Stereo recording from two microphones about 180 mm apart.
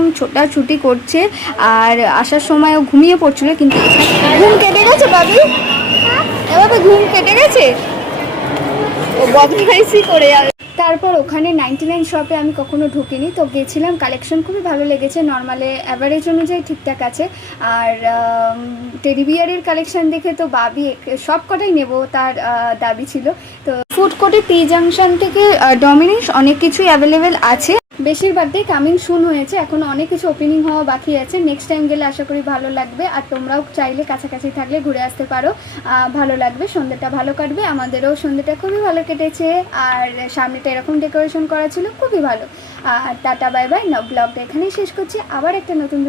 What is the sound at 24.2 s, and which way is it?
A woman's voice, 30° left (ahead or behind).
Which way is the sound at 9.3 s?
30° right (ahead or behind).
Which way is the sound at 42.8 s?
20° left (ahead or behind).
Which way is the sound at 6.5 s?
25° right (ahead or behind).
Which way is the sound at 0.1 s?
15° left (ahead or behind).